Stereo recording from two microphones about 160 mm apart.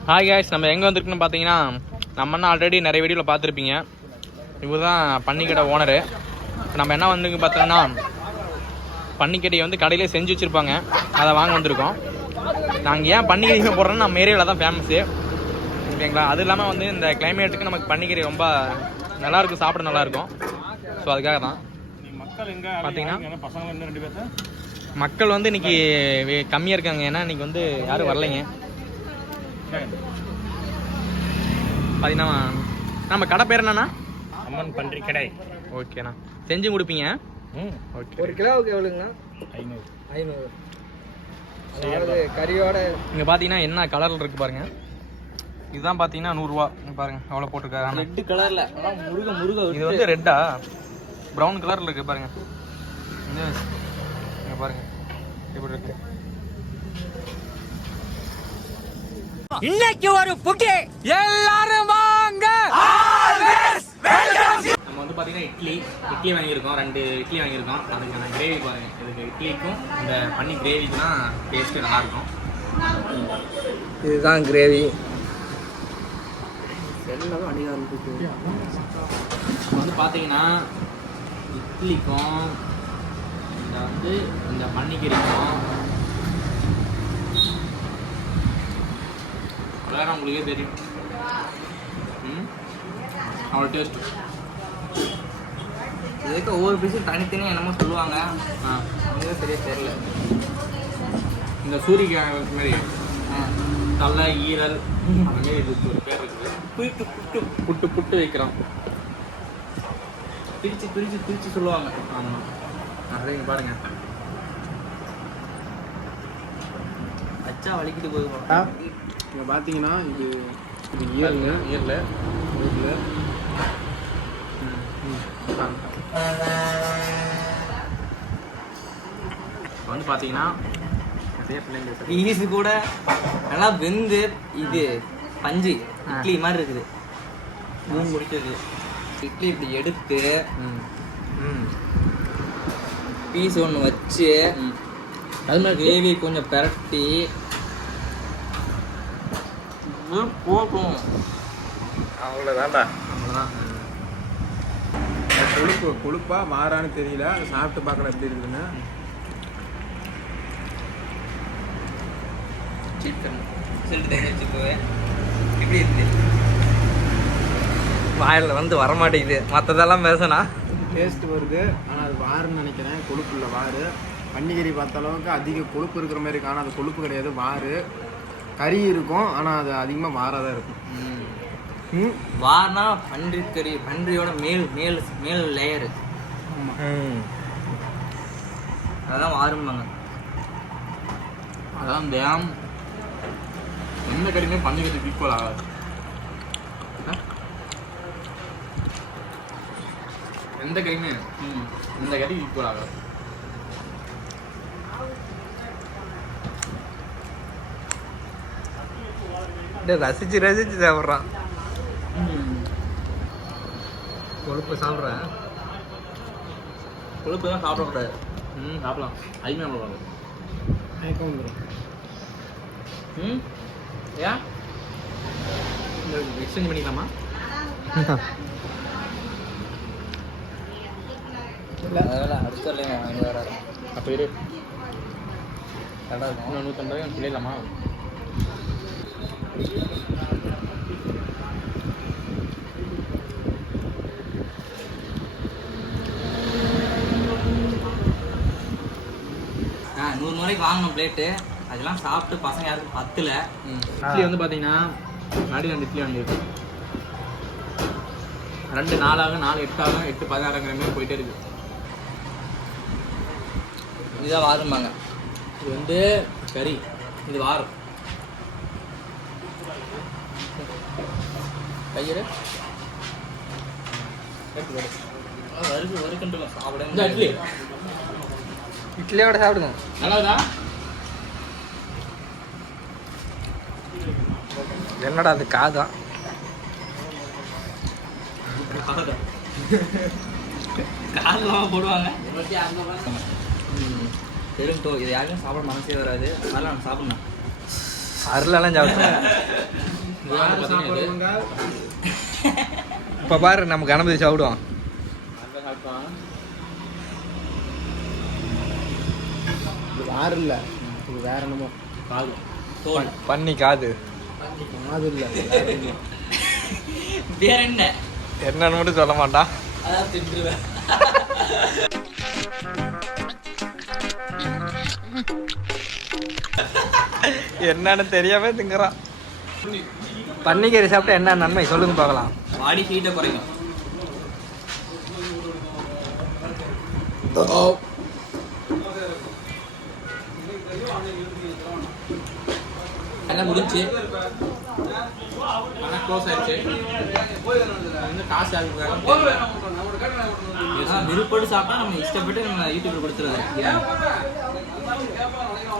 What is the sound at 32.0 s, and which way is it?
A man's voice, 10° right (ahead or behind).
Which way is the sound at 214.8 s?
Centre (ahead or behind).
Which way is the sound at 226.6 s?
5° right (ahead or behind).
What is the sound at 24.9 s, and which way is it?
Speech, 10° right (ahead or behind).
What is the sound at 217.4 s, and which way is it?
A man's voice, 5° left (ahead or behind).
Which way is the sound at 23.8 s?
Centre (ahead or behind).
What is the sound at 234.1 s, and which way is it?
A man's voice, 5° right (ahead or behind).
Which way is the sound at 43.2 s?
15° right (ahead or behind).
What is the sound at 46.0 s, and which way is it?
Speech, 5° right (ahead or behind).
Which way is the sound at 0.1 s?
5° right (ahead or behind).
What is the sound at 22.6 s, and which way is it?
Speech, 5° right (ahead or behind).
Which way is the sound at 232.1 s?
30° left (ahead or behind).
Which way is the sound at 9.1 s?
5° right (ahead or behind).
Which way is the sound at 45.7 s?
15° right (ahead or behind).